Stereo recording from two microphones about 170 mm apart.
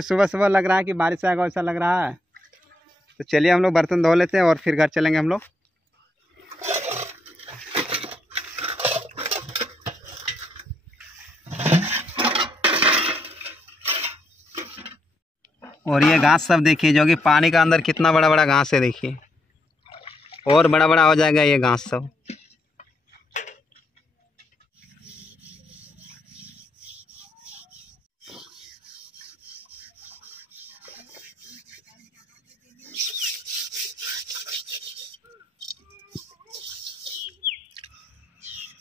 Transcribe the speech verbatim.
सुबह सुबह लग रहा है कि बारिश आएगा, ऐसा लग रहा है। तो चलिए हम लोग बर्तन धो लेते हैं और फिर घर चलेंगे हम लोग। और ये घास सब देखिए जो कि पानी का अंदर कितना बड़ा बड़ा घास है, देखिए और बड़ा बड़ा हो जाएगा ये घास सब।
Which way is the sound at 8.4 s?
35° right (ahead or behind).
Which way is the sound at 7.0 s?
35° right (ahead or behind).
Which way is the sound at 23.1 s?
45° left (ahead or behind).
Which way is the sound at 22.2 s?
40° left (ahead or behind).